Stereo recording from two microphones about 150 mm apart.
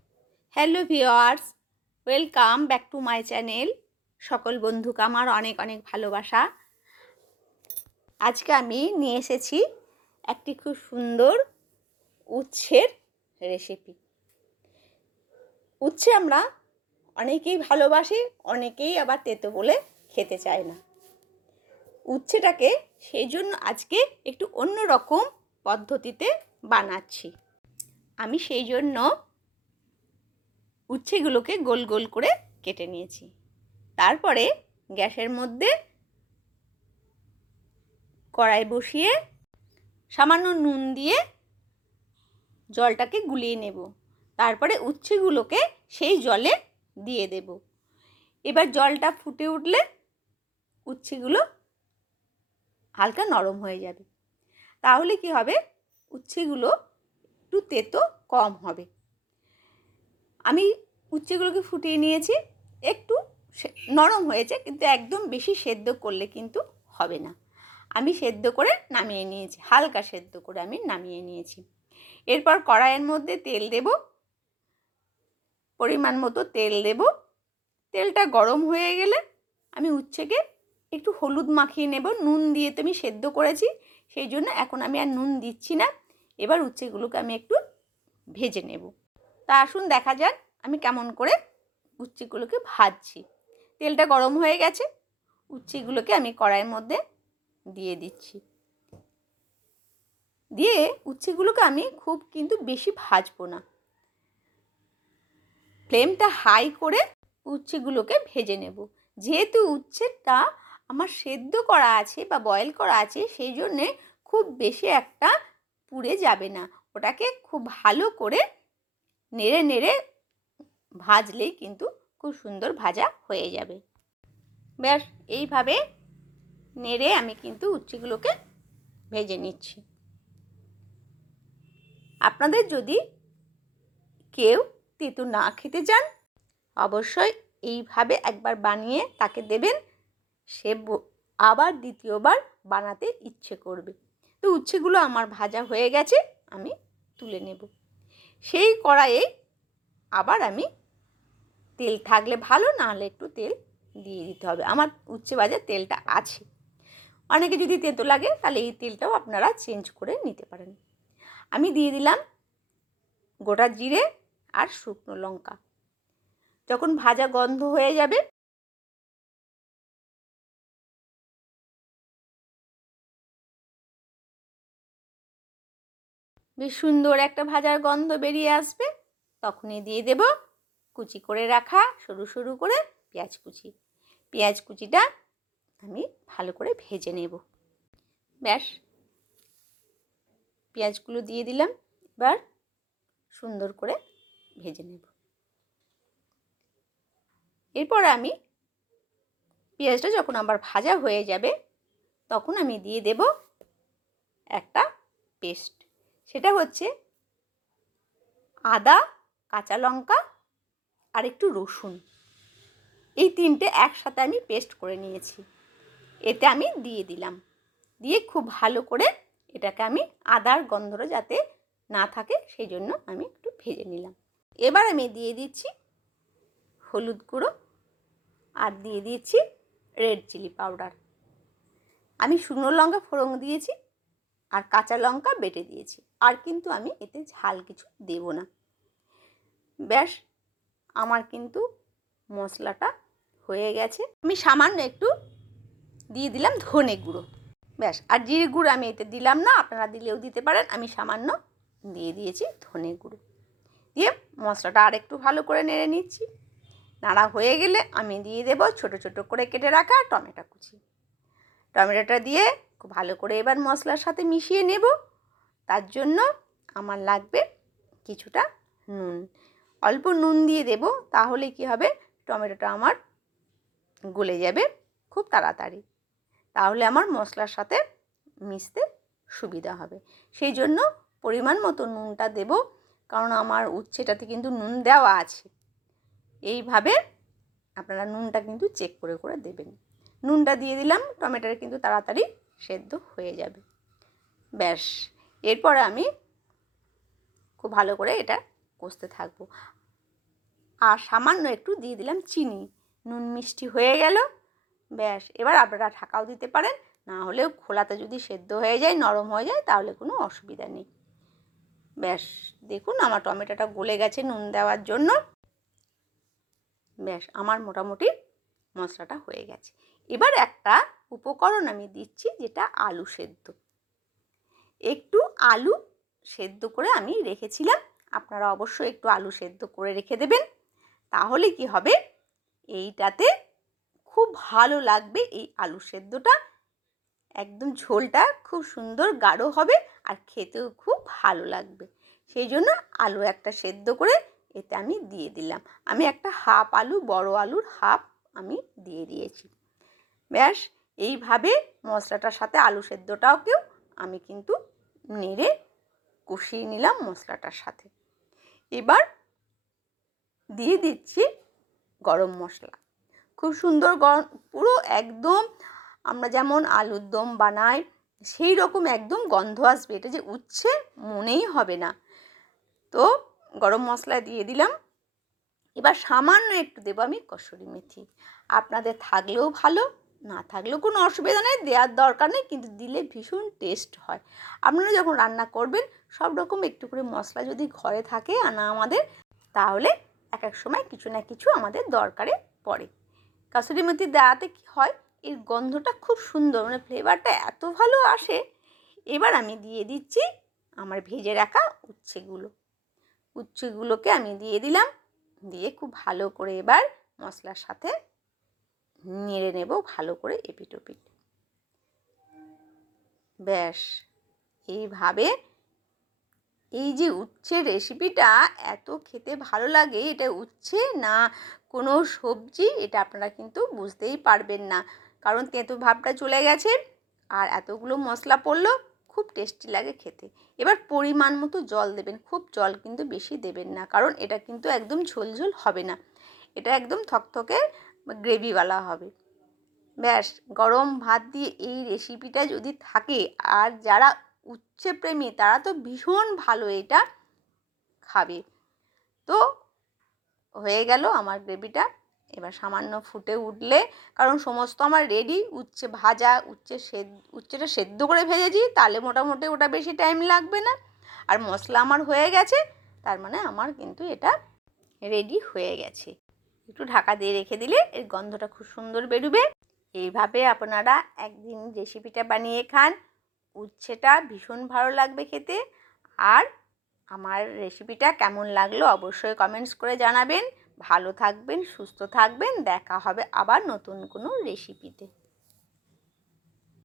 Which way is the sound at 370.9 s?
25° left (ahead or behind).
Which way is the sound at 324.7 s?
15° left (ahead or behind).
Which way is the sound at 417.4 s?
20° left (ahead or behind).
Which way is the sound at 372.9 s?
20° left (ahead or behind).